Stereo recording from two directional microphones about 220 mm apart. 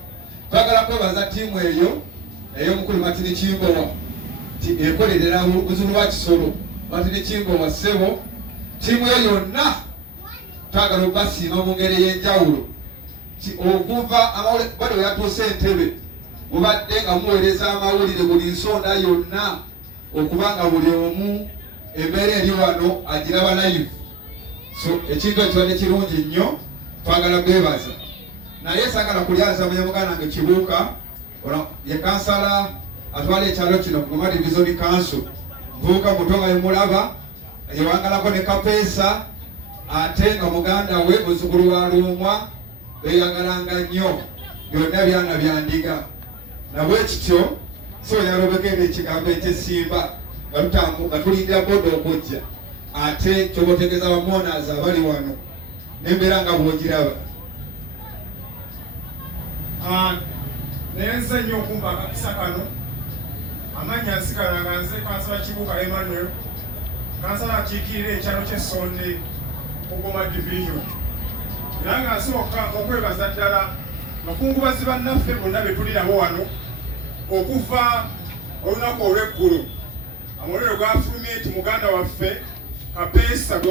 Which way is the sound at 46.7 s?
40° right (ahead or behind).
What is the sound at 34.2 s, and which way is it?
Speech, 30° right (ahead or behind).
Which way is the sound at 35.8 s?
35° right (ahead or behind).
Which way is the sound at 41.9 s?
35° right (ahead or behind).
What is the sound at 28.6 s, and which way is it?
A man's voice, 45° right (ahead or behind).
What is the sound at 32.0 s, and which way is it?
Speech, 30° right (ahead or behind).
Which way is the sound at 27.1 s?
45° right (ahead or behind).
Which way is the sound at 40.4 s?
45° right (ahead or behind).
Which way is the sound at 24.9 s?
45° right (ahead or behind).